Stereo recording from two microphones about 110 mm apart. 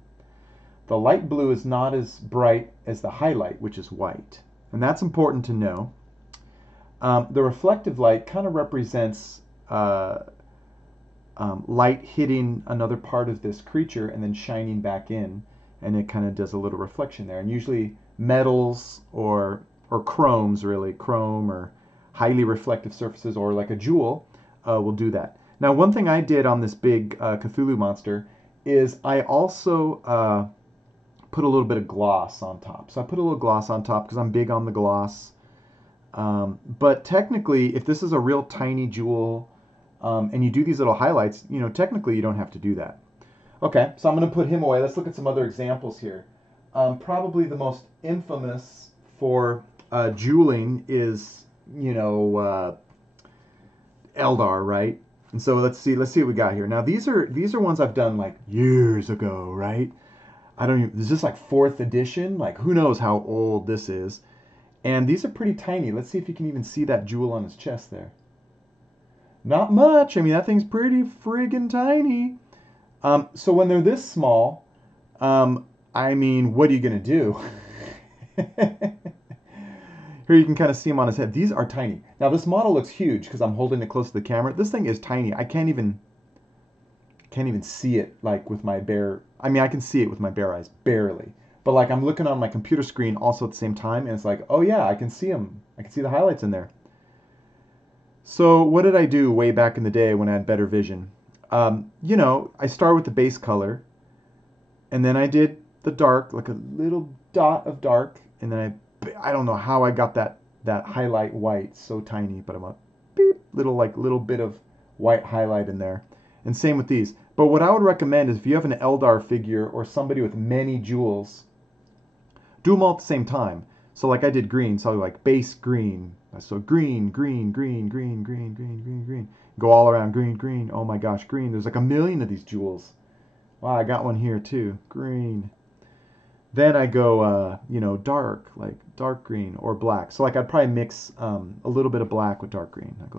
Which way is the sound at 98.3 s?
15° right (ahead or behind).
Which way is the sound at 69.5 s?
5° right (ahead or behind).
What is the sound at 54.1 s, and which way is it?
Speech, 20° right (ahead or behind).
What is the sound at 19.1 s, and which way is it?
Speech, 30° right (ahead or behind).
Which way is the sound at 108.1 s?
15° right (ahead or behind).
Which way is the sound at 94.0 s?
5° right (ahead or behind).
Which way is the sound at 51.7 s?
15° right (ahead or behind).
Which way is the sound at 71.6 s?
15° right (ahead or behind).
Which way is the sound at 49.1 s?
15° right (ahead or behind).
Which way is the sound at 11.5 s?
15° right (ahead or behind).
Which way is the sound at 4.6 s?
30° right (ahead or behind).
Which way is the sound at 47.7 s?
Centre (ahead or behind).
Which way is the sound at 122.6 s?
15° right (ahead or behind).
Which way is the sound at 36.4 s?
25° right (ahead or behind).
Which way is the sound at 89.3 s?
15° right (ahead or behind).